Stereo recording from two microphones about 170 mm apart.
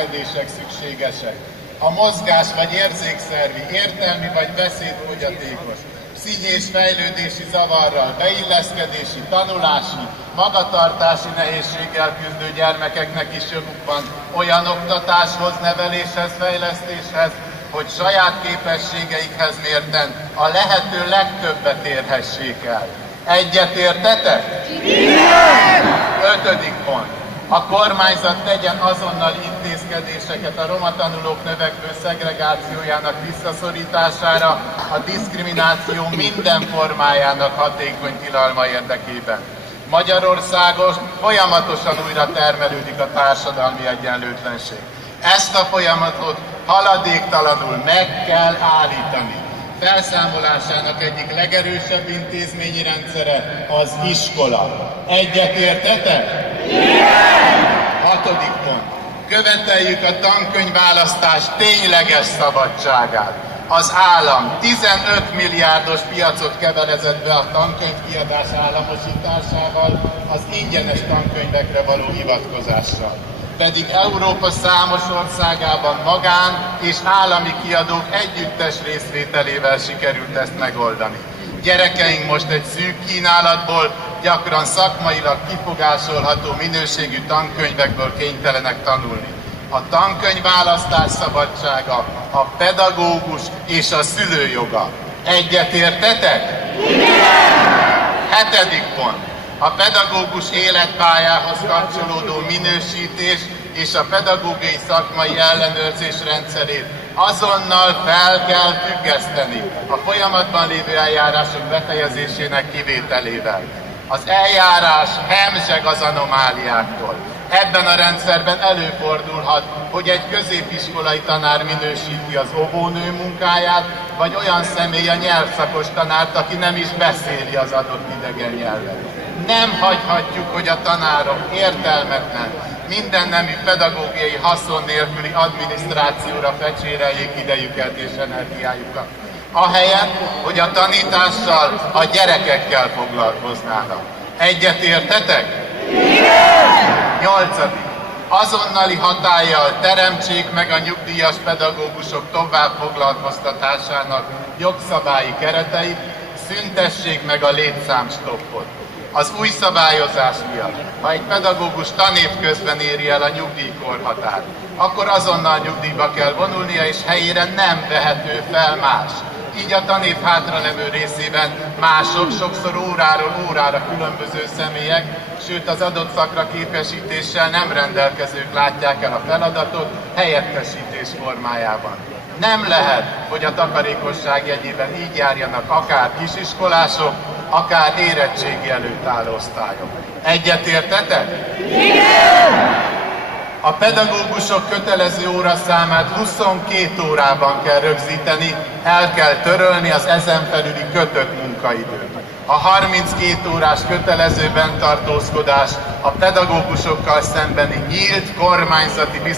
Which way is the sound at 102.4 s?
5° right (ahead or behind).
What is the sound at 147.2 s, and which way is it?
A man's voice, centre (ahead or behind).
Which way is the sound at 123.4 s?
Centre (ahead or behind).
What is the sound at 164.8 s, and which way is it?
A man's voice, 5° right (ahead or behind).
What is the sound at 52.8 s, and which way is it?
A man's voice, 50° left (ahead or behind).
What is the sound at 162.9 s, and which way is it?
A man's voice, 5° right (ahead or behind).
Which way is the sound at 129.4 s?
5° right (ahead or behind).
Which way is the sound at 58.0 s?
80° left.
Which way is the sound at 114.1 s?
10° right (ahead or behind).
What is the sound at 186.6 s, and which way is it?
A man's voice, 5° right (ahead or behind).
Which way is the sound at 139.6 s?
Centre (ahead or behind).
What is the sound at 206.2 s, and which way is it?
A man's voice, 5° right (ahead or behind).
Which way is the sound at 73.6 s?
35° right (ahead or behind).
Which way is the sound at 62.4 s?
20° left (ahead or behind).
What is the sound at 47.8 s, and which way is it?
A man's voice, 30° left (ahead or behind).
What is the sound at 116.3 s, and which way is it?
A man's voice, 5° right (ahead or behind).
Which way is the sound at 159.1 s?
5° right (ahead or behind).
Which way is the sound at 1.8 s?
50° right (ahead or behind).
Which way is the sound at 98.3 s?
5° right (ahead or behind).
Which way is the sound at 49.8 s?
80° left.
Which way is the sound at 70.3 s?
60° right (ahead or behind).